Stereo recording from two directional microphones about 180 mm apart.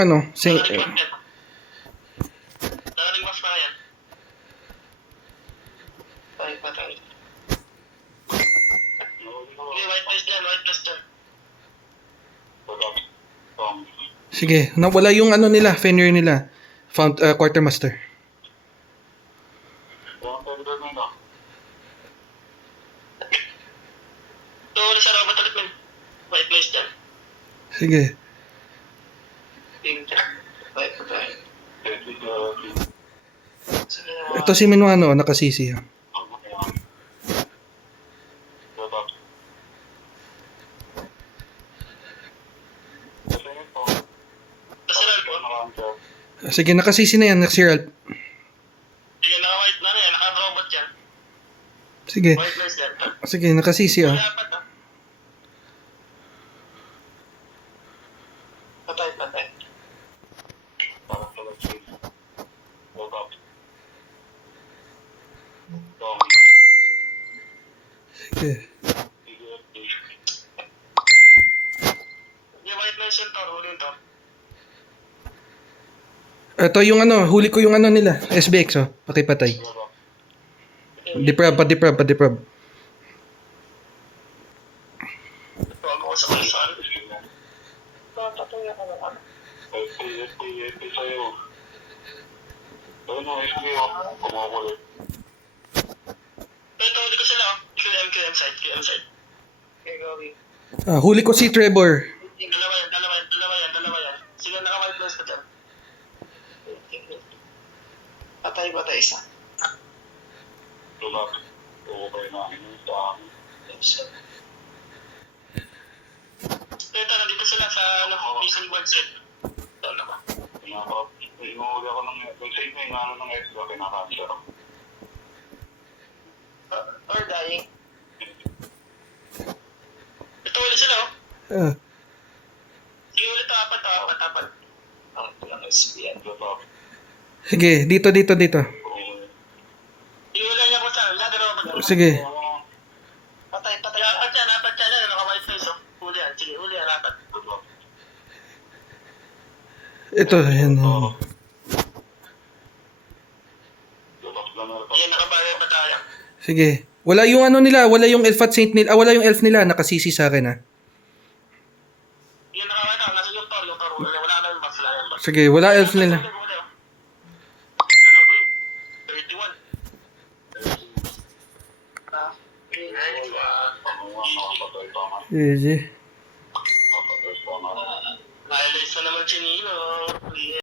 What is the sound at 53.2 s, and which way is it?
Speech, centre (ahead or behind).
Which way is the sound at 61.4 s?
40° left (ahead or behind).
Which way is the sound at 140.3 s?
40° left (ahead or behind).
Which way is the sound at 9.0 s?
45° left (ahead or behind).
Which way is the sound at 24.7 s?
45° left (ahead or behind).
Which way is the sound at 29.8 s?
40° left (ahead or behind).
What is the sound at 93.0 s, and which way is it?
Speech, 40° left (ahead or behind).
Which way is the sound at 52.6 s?
45° left (ahead or behind).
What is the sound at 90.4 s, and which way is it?
Speech, 45° left (ahead or behind).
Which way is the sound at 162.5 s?
40° left (ahead or behind).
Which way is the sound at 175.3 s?
10° right (ahead or behind).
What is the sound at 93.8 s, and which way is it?
Speech, 25° left (ahead or behind).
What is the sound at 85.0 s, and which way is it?
Whispering, 5° right (ahead or behind).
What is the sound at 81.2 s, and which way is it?
A man's voice, centre (ahead or behind).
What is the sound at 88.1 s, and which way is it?
Radio, 40° left (ahead or behind).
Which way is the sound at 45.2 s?
45° left (ahead or behind).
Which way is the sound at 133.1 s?
45° left (ahead or behind).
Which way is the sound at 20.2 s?
40° left (ahead or behind).